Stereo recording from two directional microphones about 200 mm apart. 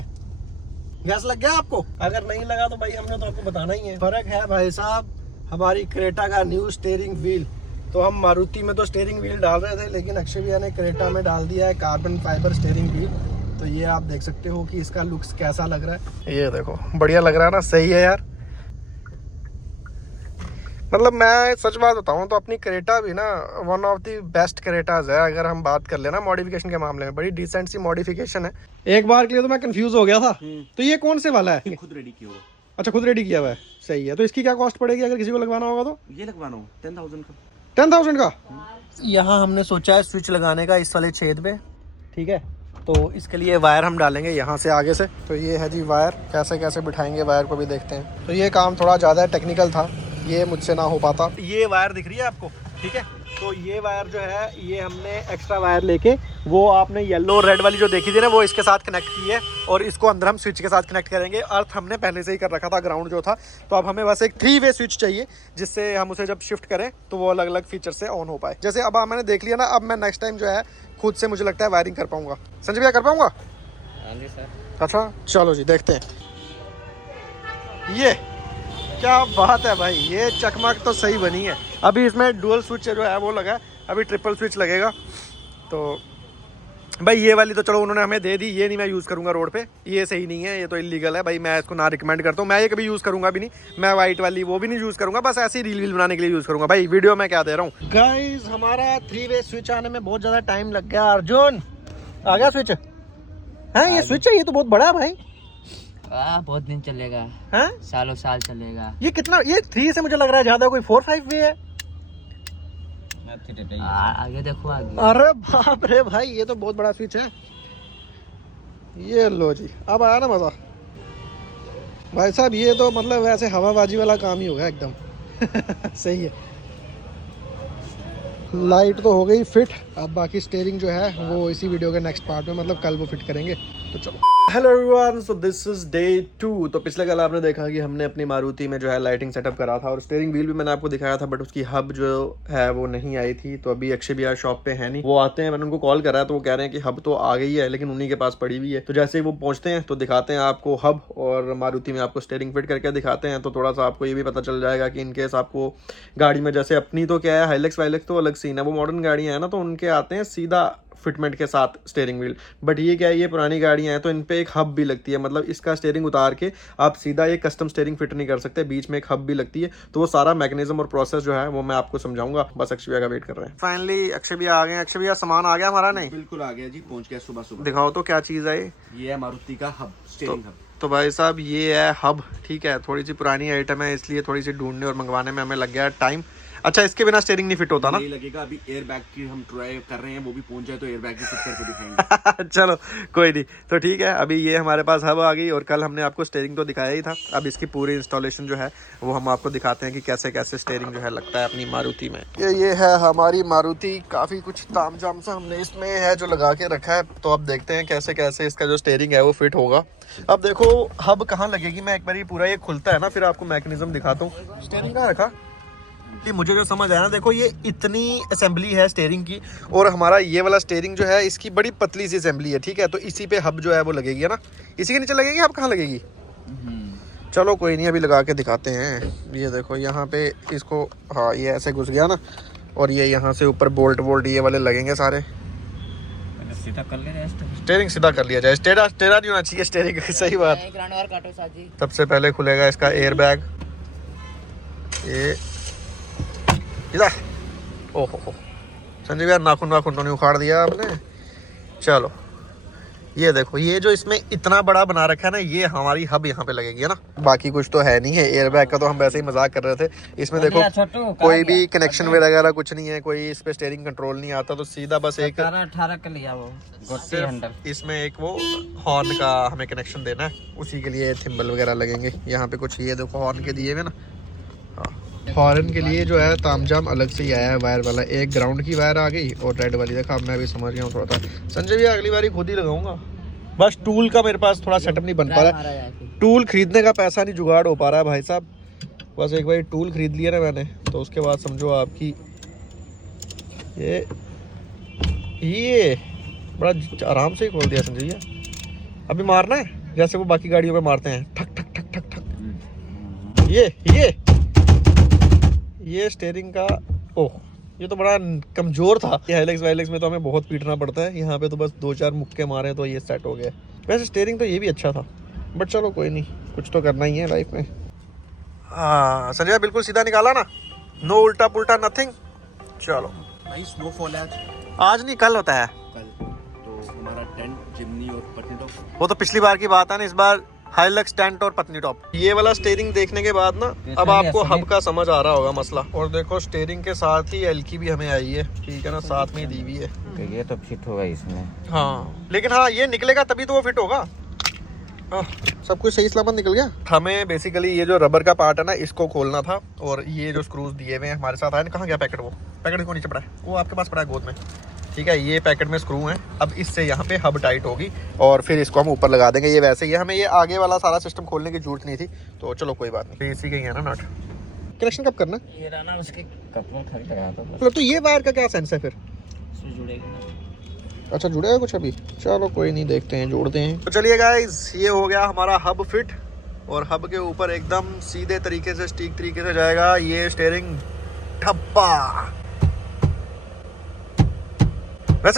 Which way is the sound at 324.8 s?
25° right (ahead or behind).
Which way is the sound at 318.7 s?
10° right (ahead or behind).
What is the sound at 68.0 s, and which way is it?
A man's voice, 10° right (ahead or behind).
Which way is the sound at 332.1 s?
Centre (ahead or behind).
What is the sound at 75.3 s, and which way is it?
Speech, 35° right (ahead or behind).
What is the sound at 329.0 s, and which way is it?
A man's voice, 15° right (ahead or behind).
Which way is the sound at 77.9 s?
5° right (ahead or behind).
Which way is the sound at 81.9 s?
5° left (ahead or behind).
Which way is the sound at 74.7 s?
15° right (ahead or behind).